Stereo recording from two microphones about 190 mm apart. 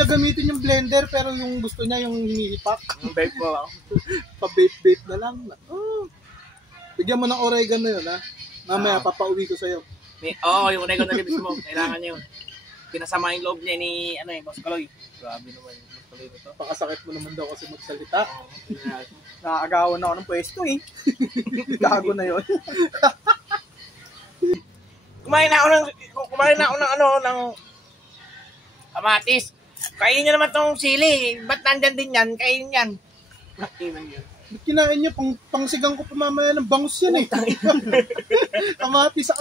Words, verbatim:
Gamitin yung blender pero yung gusto niya yung hinihipak. Yung vape mo lang. Pa-vape-vape na lang. Oh. Bigyan mo ng oregano yun ha. Mamaya oh. Papauwi ko sa'yo. Oo, oh, yung oregano ribs mo. Kailangan niya yun. Pinasama yung loob niya ni ano eh, Boss Kaloy. Grabe naman yung Boss Kaloy nito. Pakasakit mo naman daw kasi magsalita. Oh. Nakakagawan ako ng pwesto eh. Gago na yun. Kumain na ako ng, kumain na ako ng ano, ng kamatis. Kainin nyo naman tong sili. Ba't nandyan din yan? Kainin yan. Kainin yan. Ba't kinain nyo? Pang, pangsigang ko pa mamaya ng bangus yan eh. Kamatis sa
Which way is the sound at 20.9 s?
20° right (ahead or behind).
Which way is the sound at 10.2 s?
5° right (ahead or behind).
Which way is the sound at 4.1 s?
20° right (ahead or behind).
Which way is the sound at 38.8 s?
20° right (ahead or behind).